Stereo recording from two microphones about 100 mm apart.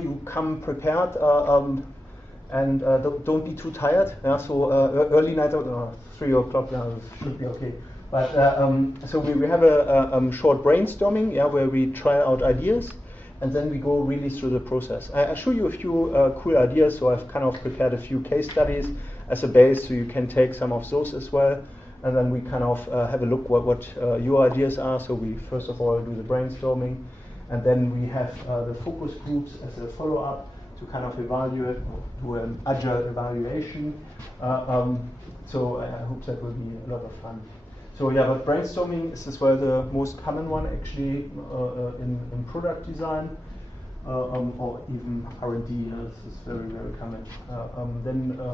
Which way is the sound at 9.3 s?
25° left (ahead or behind).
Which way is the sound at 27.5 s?
25° left (ahead or behind).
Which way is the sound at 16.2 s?
20° left (ahead or behind).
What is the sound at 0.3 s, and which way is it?
Speech, 25° left (ahead or behind).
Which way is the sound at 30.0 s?
40° left (ahead or behind).